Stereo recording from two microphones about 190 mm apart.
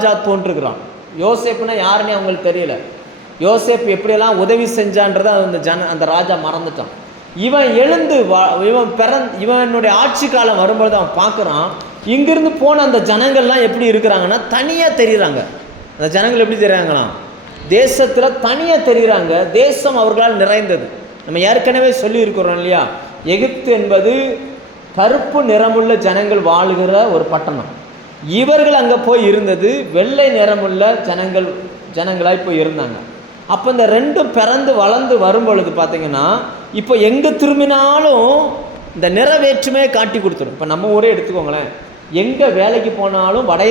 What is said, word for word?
தோன்றுகிறான். யோசேப்புனா யாருன்னு அவங்களுக்கு தெரியல. யோசேப்பு எப்படியெல்லாம் உதவி செஞ்சான்றதை அந்த ஜன அந்த ராஜா மறந்துட்டான். இவன் எழுந்து வா இவன் பிறந் இவனுடைய ஆட்சி காலம் வரும்போது அவன் பார்க்குறான், இங்கிருந்து போன அந்த ஜனங்கள்லாம் எப்படி இருக்கிறாங்கன்னா தனியாக தெரிகிறாங்க. அந்த ஜனங்கள் எப்படி தெரியுறாங்களாம், தேசத்தில் தனியாக தெரிகிறாங்க. தேசம் அவர்களால் நிறைந்தது. நம்ம ஏற்கனவே சொல்லியிருக்கிறோம் இல்லையா, எகிப்து என்பது கருப்பு நிறமுள்ள ஜனங்கள் வாழுகிற ஒரு பட்டணம். இவர்கள் அங்கே போய் இருந்தது வெள்ளை நிறமுள்ள ஜனங்கள் ஜனங்களாய் போய் இருந்தாங்க. அப்போ இந்த ரெண்டும் பிறந்து வளர்ந்து வரும் பொழுது பார்த்தீங்கன்னா, இப்போ எங்கே திரும்பினாலும் இந்த நிற வேற்றுமையை காட்டி கொடுத்துரும். இப்போ நம்ம ஊரே எடுத்துக்கோங்களேன், எங்கே வேலைக்கு போனாலும் வட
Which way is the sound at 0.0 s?
40° right (ahead or behind).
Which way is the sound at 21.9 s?
35° right (ahead or behind).